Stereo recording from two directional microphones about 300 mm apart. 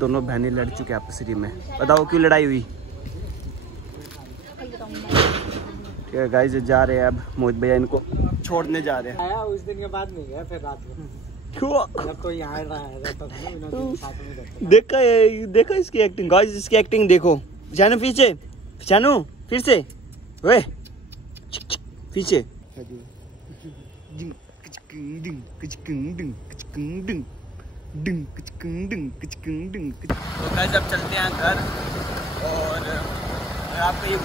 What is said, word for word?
दोनों बहनें लड़ चुके आपसी में। बताओ क्यों लड़ाई हुई? ठीक है गाइस, जा रहे हैं अब मोहित भैया इनको छोड़ने जा रहे हैं। आया उस दिन के बाद नहीं गया, फिर रात को क्यों जब कोई यहाँ रहता था ना साथ में रहता। देखा देखा इसकी एक्टिंग गाइस, इसकी एक्टिंग देखो। जानू पीछे, जानू फिर से वे पीछे। तो गाइस अब चलते हैं घर और आपको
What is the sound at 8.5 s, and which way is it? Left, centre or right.
Speech, centre.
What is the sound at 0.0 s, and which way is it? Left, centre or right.
Speech, centre.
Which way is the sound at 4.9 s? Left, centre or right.
Centre.